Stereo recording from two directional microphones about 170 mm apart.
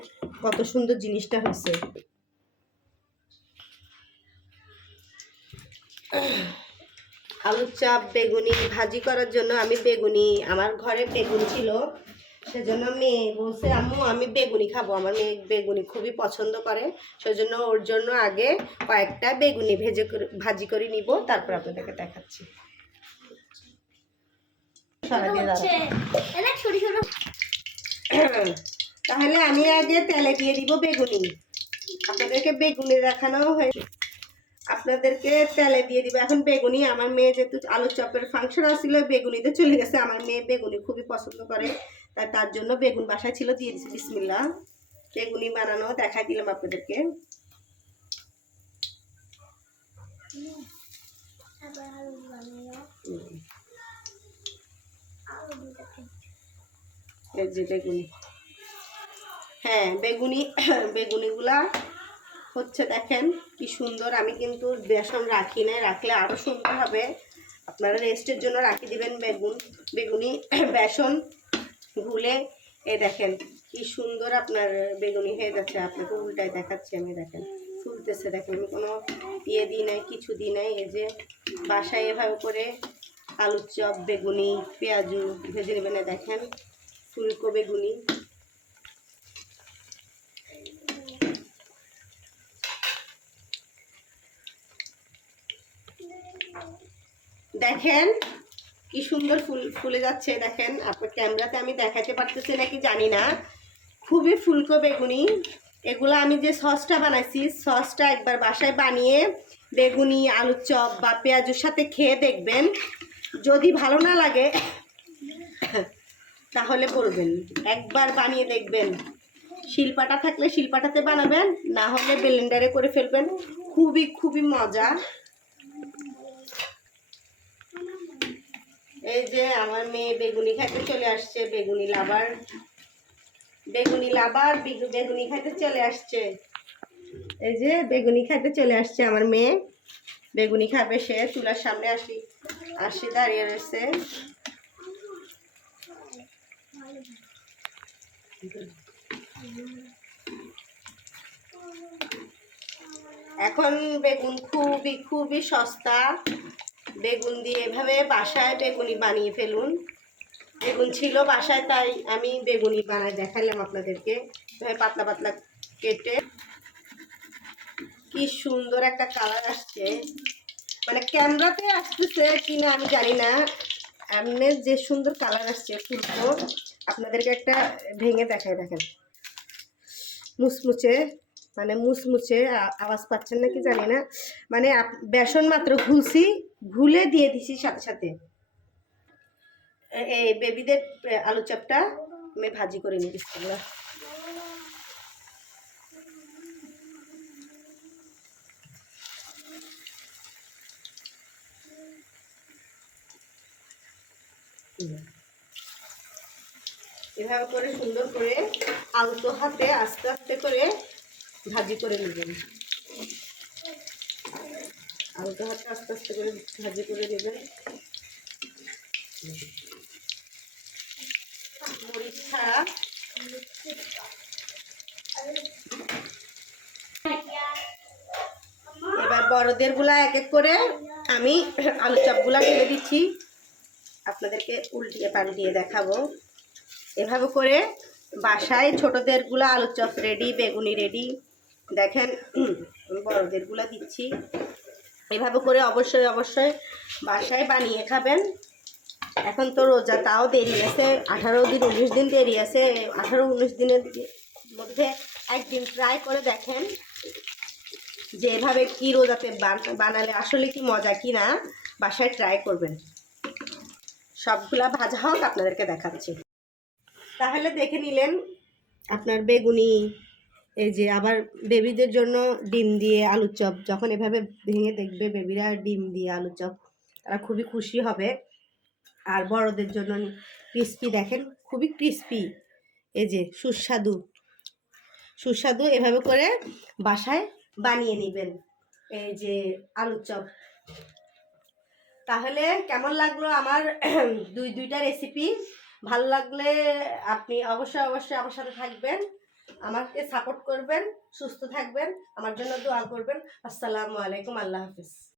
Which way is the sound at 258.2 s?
25° left (ahead or behind).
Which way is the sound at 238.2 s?
5° right (ahead or behind).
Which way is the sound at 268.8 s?
35° right (ahead or behind).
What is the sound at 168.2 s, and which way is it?
Speech, 45° left (ahead or behind).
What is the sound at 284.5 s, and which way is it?
Chewing, 25° left (ahead or behind).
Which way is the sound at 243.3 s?
40° left (ahead or behind).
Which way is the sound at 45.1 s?
60° left (ahead or behind).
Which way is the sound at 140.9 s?
90° left.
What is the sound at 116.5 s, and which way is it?
A woman's voice, 45° left (ahead or behind).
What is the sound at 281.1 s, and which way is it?
Speech, 30° right (ahead or behind).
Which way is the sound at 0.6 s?
25° left (ahead or behind).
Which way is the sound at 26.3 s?
50° left (ahead or behind).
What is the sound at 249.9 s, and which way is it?
Speech, 30° left (ahead or behind).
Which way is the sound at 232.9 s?
20° left (ahead or behind).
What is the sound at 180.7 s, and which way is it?
Speech, 60° left (ahead or behind).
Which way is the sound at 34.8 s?
55° left (ahead or behind).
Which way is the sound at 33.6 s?
5° left (ahead or behind).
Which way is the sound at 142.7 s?
55° left (ahead or behind).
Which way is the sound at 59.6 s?
50° left (ahead or behind).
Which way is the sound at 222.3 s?
40° left (ahead or behind).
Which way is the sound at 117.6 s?
45° left (ahead or behind).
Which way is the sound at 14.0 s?
40° left (ahead or behind).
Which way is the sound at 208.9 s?
35° left (ahead or behind).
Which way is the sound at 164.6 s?
50° left (ahead or behind).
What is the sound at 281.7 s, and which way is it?
Speech, 40° right (ahead or behind).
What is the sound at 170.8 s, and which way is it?
Speech, 35° left (ahead or behind).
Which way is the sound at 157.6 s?
45° left (ahead or behind).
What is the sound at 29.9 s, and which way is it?
Speech, 50° left (ahead or behind).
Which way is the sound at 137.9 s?
75° left (ahead or behind).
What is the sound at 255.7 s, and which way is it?
Speech, 30° left (ahead or behind).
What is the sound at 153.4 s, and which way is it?
A woman's voice, 50° left (ahead or behind).